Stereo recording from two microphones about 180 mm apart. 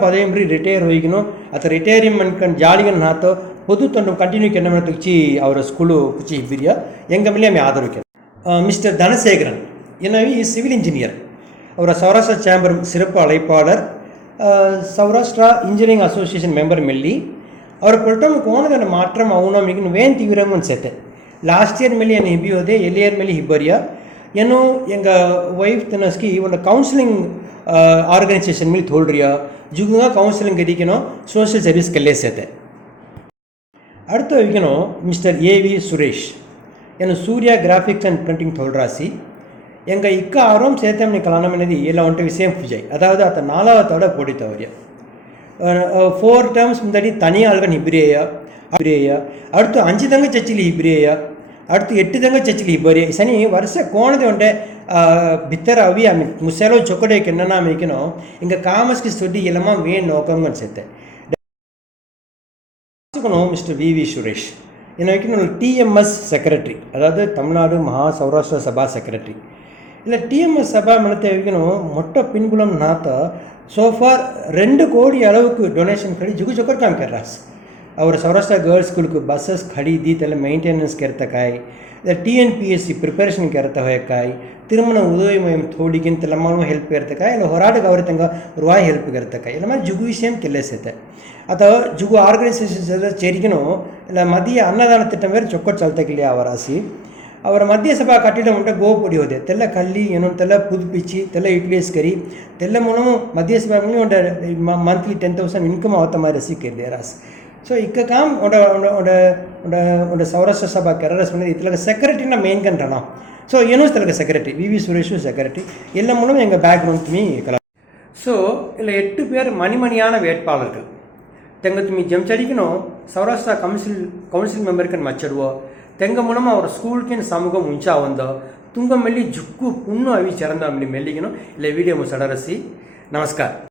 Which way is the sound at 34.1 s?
35° right (ahead or behind).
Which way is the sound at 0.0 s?
35° right (ahead or behind).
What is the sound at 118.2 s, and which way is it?
A woman's voice, 10° left (ahead or behind).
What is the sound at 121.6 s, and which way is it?
A woman's voice, 10° left (ahead or behind).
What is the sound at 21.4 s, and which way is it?
A man's voice, 35° right (ahead or behind).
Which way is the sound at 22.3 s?
35° right (ahead or behind).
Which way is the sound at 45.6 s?
35° right (ahead or behind).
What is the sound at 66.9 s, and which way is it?
Speech, 35° right (ahead or behind).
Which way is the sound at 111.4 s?
35° right (ahead or behind).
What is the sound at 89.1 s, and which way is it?
A man's voice, 40° right (ahead or behind).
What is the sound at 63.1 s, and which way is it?
A man's voice, 30° right (ahead or behind).